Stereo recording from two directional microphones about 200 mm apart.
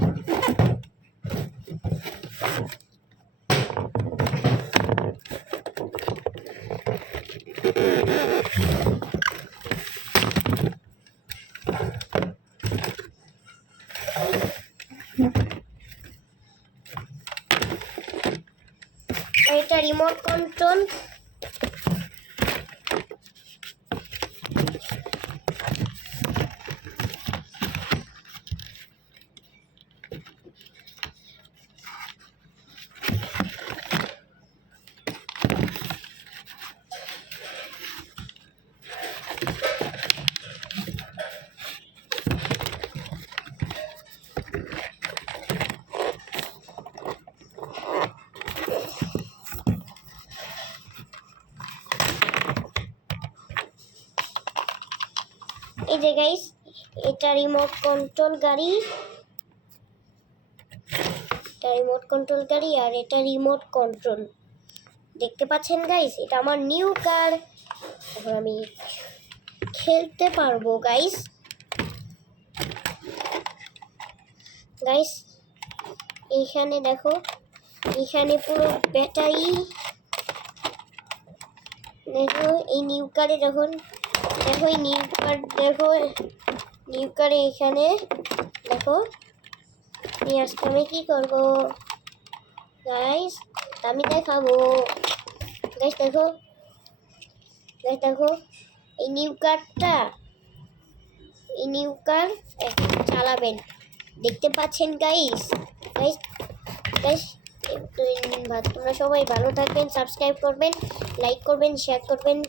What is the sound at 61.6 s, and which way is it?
A child's voice, 25° left (ahead or behind).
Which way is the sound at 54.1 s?
35° left (ahead or behind).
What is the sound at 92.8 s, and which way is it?
A child's voice, 25° left (ahead or behind).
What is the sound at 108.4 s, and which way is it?
A child's voice, 20° left (ahead or behind).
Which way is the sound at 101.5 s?
20° left (ahead or behind).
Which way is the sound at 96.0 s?
25° left (ahead or behind).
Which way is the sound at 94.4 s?
25° right (ahead or behind).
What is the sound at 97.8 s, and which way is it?
A child's voice, 20° left (ahead or behind).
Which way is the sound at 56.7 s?
25° left (ahead or behind).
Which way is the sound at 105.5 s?
25° right (ahead or behind).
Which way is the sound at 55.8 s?
30° left (ahead or behind).